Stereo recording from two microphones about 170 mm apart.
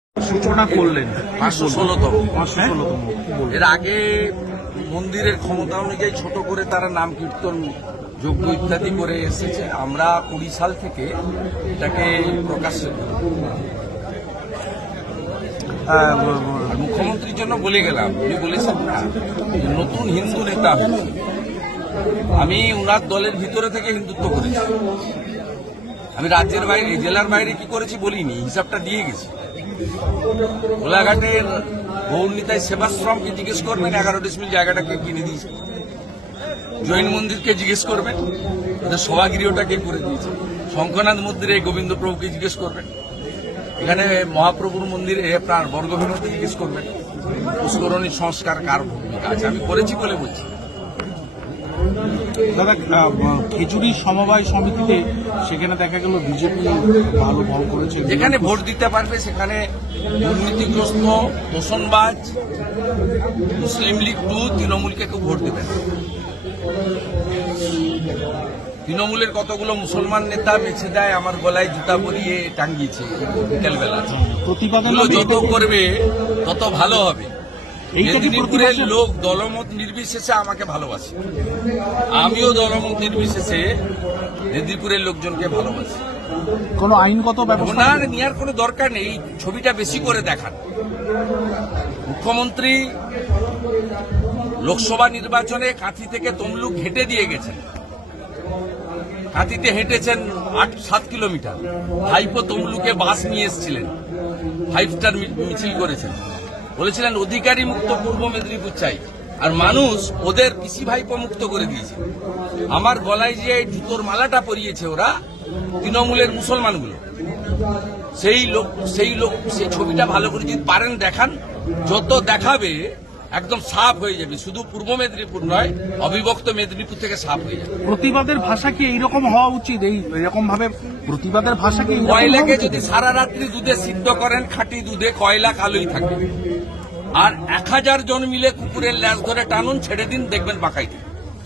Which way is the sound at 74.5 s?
45° left (ahead or behind).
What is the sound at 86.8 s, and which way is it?
Speech, 30° left (ahead or behind).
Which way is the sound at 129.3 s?
35° left (ahead or behind).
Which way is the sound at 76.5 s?
Centre (ahead or behind).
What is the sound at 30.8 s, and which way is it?
A man's voice, centre (ahead or behind).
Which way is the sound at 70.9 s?
Centre (ahead or behind).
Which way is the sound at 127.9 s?
35° left (ahead or behind).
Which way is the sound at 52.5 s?
40° left (ahead or behind).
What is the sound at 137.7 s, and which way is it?
A man's voice, centre (ahead or behind).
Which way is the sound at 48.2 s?
Centre (ahead or behind).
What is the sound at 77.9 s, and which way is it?
Speech, 40° left (ahead or behind).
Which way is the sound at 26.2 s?
Centre (ahead or behind).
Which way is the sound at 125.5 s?
Centre (ahead or behind).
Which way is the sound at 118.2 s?
Centre (ahead or behind).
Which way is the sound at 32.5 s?
Centre (ahead or behind).